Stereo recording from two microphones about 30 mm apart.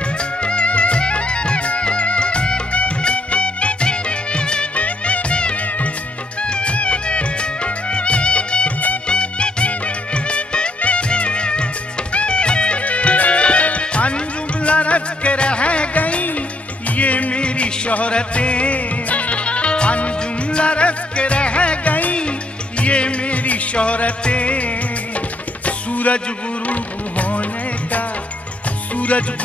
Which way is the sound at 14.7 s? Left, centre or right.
Left.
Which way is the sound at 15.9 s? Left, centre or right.
Left.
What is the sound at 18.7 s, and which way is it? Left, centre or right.
Music, left.